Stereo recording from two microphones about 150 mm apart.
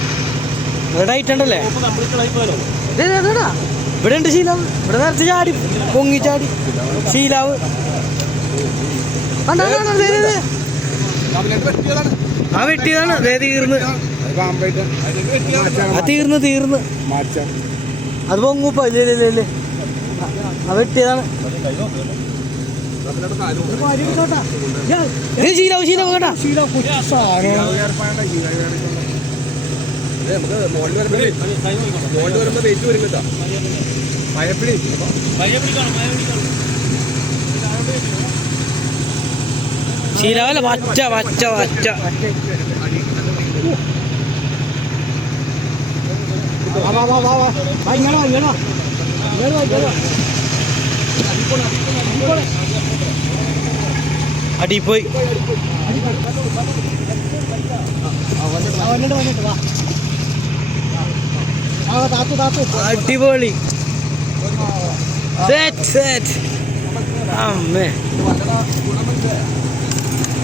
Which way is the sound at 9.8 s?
20° left (ahead or behind).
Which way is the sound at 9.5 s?
5° right (ahead or behind).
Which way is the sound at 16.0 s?
5° right (ahead or behind).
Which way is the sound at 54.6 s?
5° right (ahead or behind).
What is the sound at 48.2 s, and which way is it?
Speech, 45° right (ahead or behind).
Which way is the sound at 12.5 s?
5° left (ahead or behind).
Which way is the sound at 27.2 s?
90° left.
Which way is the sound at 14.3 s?
20° right (ahead or behind).